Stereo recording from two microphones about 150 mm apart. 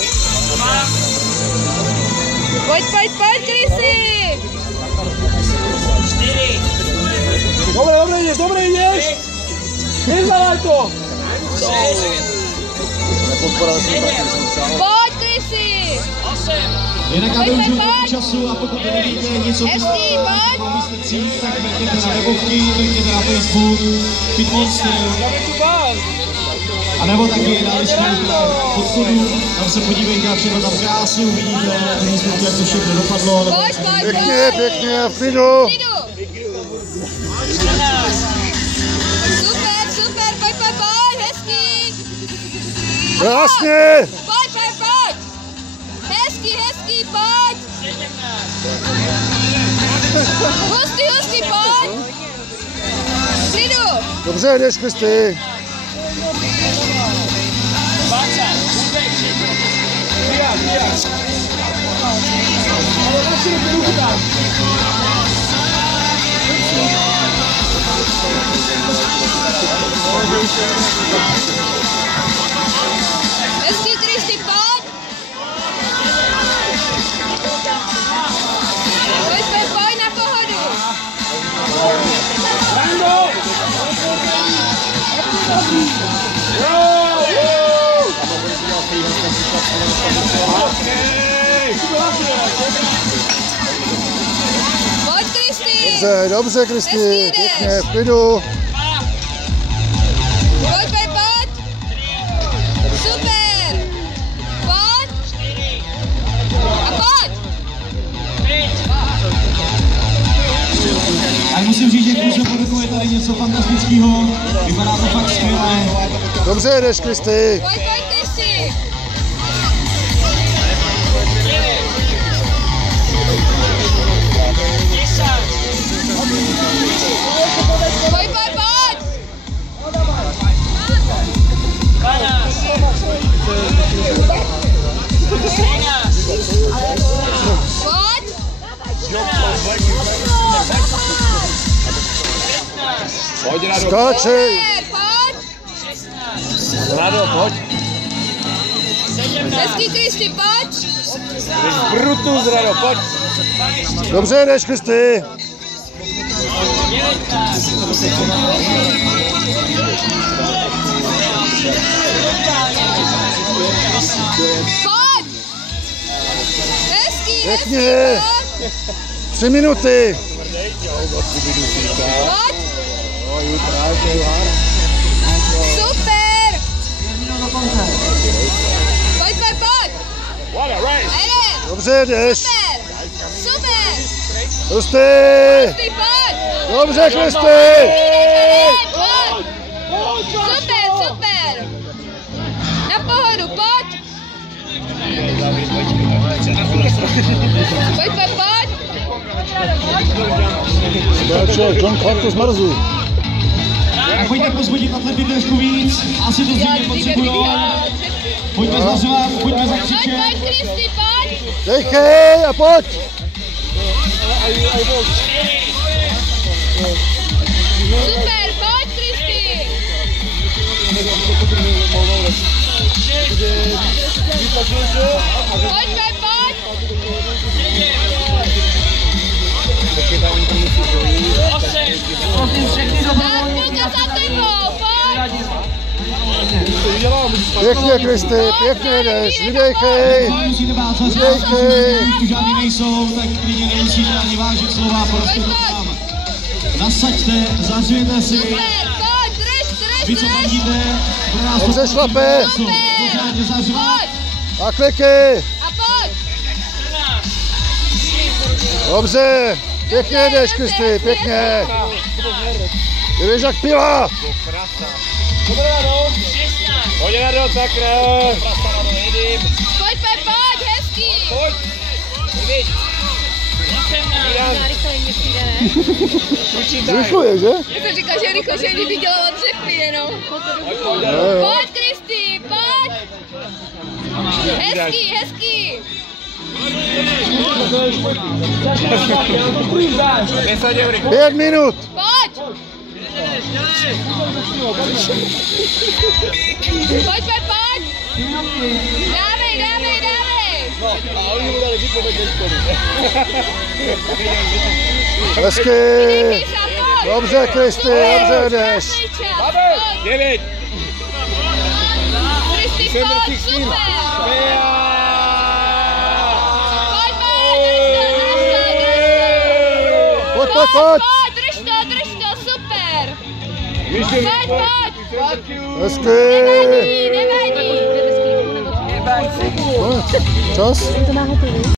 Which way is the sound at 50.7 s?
60° right (ahead or behind).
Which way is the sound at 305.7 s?
30° right (ahead or behind).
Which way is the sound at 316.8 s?
70° right (ahead or behind).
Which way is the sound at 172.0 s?
70° right (ahead or behind).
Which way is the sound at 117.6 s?
60° right (ahead or behind).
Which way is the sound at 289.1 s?
45° right (ahead or behind).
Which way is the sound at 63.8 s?
45° right (ahead or behind).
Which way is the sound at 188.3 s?
70° right (ahead or behind).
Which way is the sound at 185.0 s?
10° right (ahead or behind).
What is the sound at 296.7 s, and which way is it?
Music, 50° right (ahead or behind).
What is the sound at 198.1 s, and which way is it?
Music, 75° right (ahead or behind).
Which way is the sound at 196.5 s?
45° right (ahead or behind).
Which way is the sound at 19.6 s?
45° right (ahead or behind).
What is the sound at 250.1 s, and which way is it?
Speech, 40° right (ahead or behind).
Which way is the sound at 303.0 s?
85° right.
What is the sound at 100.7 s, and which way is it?
Music, 65° right (ahead or behind).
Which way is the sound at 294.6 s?
50° right (ahead or behind).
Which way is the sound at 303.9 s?
50° right (ahead or behind).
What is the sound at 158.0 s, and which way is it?
Speech, 5° right (ahead or behind).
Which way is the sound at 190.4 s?
85° right.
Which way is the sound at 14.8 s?
45° right (ahead or behind).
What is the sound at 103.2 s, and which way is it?
Music, 70° right (ahead or behind).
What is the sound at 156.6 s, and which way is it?
Music, 40° right (ahead or behind).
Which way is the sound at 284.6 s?
80° right.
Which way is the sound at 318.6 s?
65° right (ahead or behind).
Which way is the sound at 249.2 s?
60° right (ahead or behind).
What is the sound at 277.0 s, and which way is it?
Speech, 15° right (ahead or behind).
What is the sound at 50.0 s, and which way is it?
Music, 30° left (ahead or behind).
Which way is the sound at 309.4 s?
80° right.